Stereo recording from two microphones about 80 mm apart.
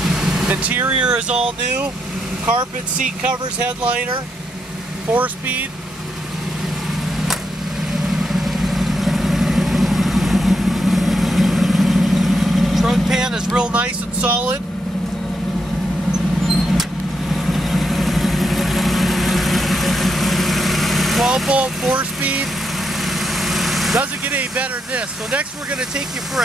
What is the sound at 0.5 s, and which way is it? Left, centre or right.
Speech, centre.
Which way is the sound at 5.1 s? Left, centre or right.
Right.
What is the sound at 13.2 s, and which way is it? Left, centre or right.
Speech, centre.